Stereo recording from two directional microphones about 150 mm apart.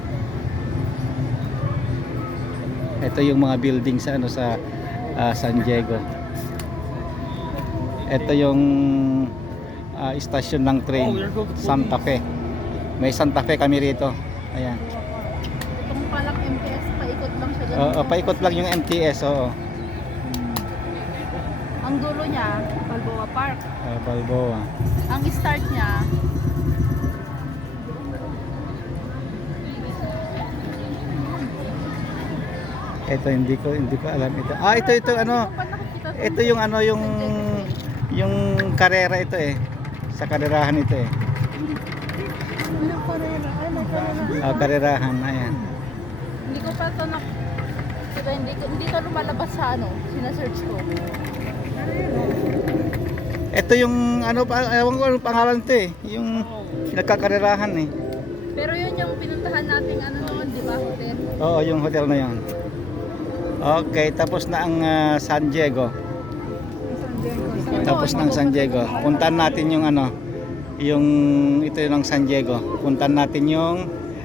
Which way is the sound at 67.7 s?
15° left (ahead or behind).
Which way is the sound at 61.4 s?
10° left (ahead or behind).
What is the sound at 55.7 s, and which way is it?
Speech, 15° left (ahead or behind).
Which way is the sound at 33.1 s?
15° left (ahead or behind).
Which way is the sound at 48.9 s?
15° left (ahead or behind).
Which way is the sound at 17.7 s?
Centre (ahead or behind).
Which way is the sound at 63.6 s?
5° left (ahead or behind).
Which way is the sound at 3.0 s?
Centre (ahead or behind).